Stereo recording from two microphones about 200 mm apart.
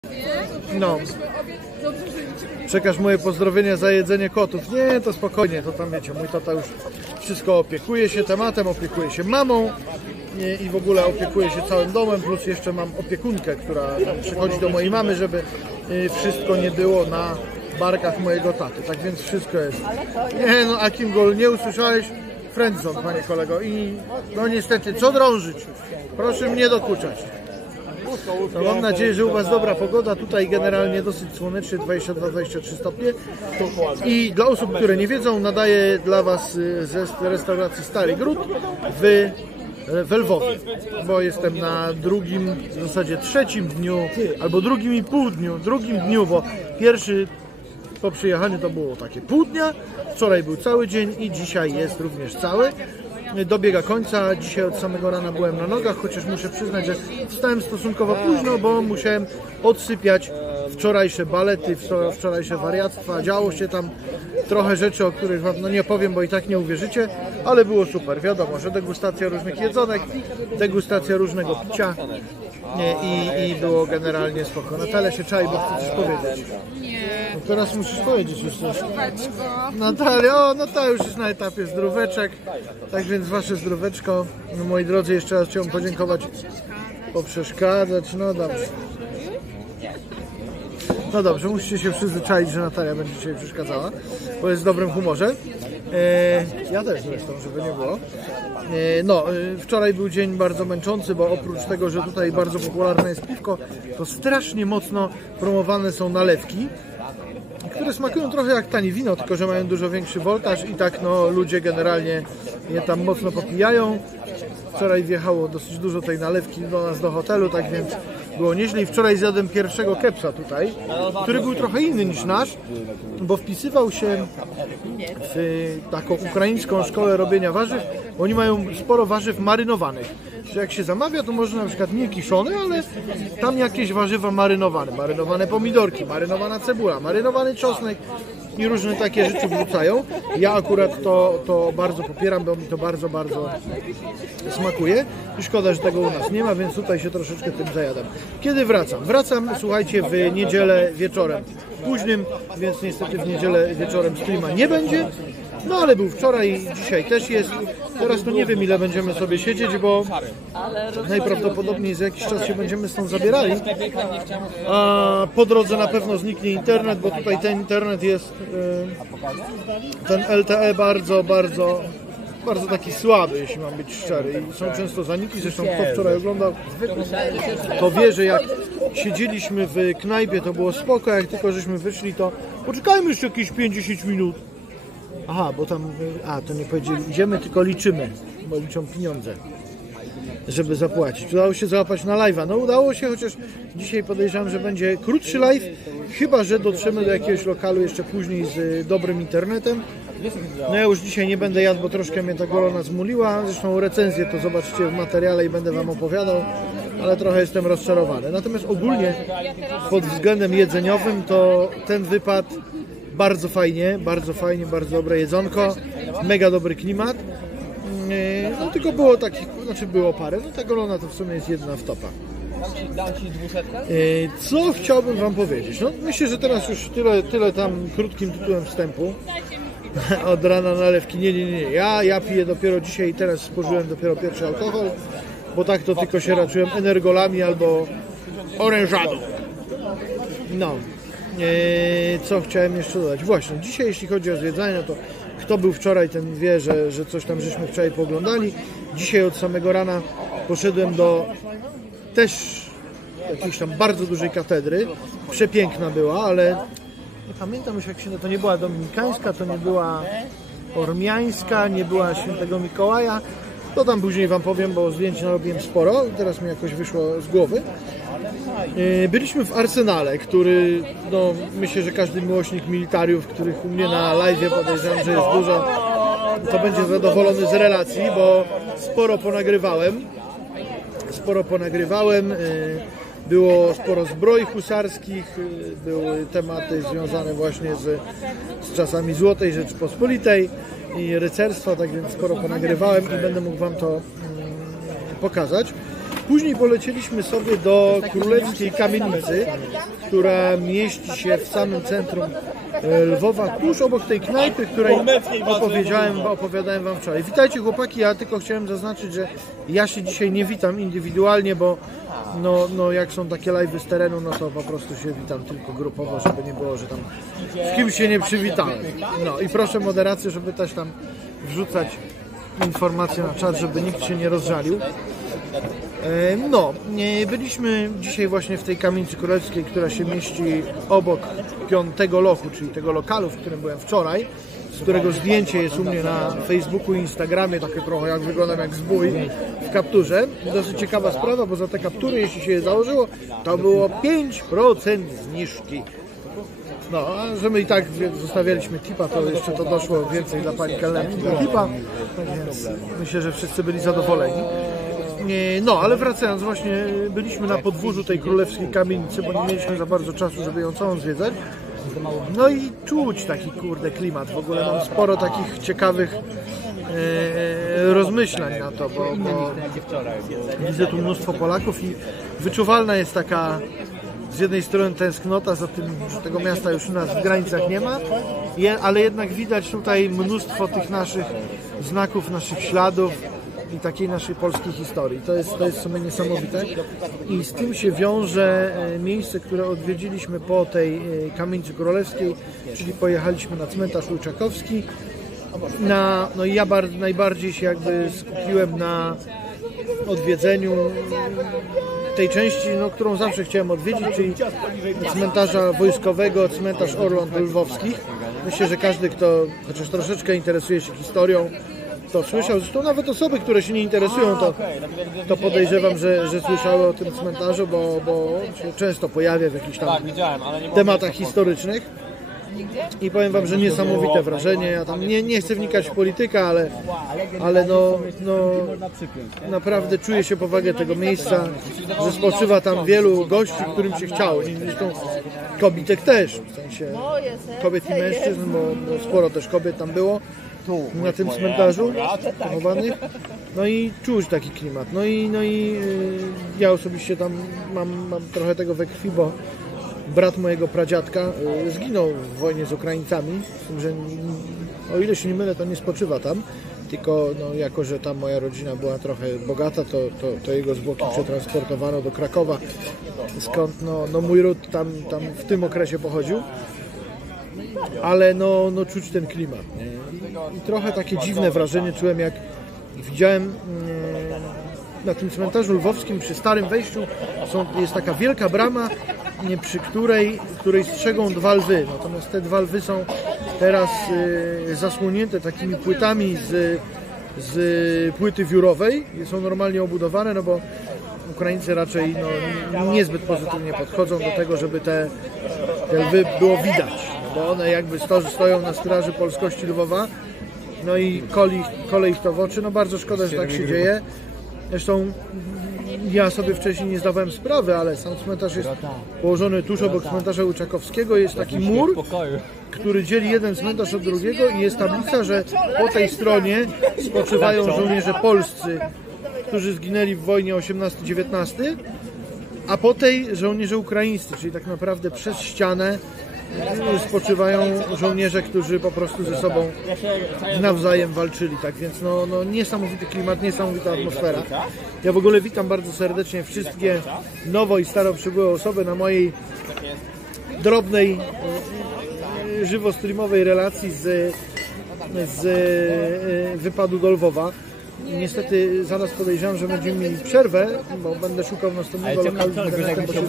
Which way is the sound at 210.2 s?
5° right (ahead or behind).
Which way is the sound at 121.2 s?
5° right (ahead or behind).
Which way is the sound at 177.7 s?
5° right (ahead or behind).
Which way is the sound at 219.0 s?
Centre (ahead or behind).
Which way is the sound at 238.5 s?
5° right (ahead or behind).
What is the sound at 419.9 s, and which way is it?
A man's voice, 30° right (ahead or behind).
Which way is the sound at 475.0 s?
5° right (ahead or behind).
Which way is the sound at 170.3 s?
5° right (ahead or behind).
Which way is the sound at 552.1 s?
Centre (ahead or behind).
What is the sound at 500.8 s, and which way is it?
Speech, 5° right (ahead or behind).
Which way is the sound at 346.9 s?
5° right (ahead or behind).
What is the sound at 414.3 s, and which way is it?
Speech, 15° right (ahead or behind).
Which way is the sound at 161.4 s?
Centre (ahead or behind).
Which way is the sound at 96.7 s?
10° right (ahead or behind).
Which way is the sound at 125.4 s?
5° right (ahead or behind).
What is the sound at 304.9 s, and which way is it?
Speech, 30° right (ahead or behind).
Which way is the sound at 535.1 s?
5° right (ahead or behind).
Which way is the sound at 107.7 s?
10° right (ahead or behind).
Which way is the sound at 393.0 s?
5° right (ahead or behind).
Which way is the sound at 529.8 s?
15° right (ahead or behind).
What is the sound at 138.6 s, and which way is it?
Speech, centre (ahead or behind).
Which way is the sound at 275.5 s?
25° right (ahead or behind).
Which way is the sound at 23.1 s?
10° right (ahead or behind).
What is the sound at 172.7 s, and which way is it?
A man's voice, centre (ahead or behind).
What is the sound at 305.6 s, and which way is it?
Speech, centre (ahead or behind).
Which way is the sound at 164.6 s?
Centre (ahead or behind).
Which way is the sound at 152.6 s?
5° right (ahead or behind).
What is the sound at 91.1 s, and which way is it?
A man's voice, 5° right (ahead or behind).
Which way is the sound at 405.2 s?
5° right (ahead or behind).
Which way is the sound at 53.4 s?
5° right (ahead or behind).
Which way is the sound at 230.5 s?
Centre (ahead or behind).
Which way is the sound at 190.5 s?
Centre (ahead or behind).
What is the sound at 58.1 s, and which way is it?
Speech, 35° right (ahead or behind).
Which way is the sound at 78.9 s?
20° right (ahead or behind).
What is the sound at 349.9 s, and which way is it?
Speech, 10° right (ahead or behind).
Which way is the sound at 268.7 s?
Centre (ahead or behind).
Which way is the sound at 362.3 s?
Centre (ahead or behind).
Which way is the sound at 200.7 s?
Centre (ahead or behind).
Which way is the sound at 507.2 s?
5° right (ahead or behind).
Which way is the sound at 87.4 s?
Centre (ahead or behind).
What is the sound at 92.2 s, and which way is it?
Speech, 10° right (ahead or behind).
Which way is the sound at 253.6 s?
Centre (ahead or behind).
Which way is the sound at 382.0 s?
5° right (ahead or behind).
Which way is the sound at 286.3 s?
Centre (ahead or behind).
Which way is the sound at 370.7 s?
5° right (ahead or behind).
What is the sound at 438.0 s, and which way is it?
Music, 5° right (ahead or behind).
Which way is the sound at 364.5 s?
20° right (ahead or behind).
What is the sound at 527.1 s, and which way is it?
Speech, centre (ahead or behind).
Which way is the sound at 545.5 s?
5° right (ahead or behind).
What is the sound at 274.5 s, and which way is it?
Speech, 35° right (ahead or behind).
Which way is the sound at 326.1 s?
5° right (ahead or behind).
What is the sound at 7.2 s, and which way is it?
Speech, centre (ahead or behind).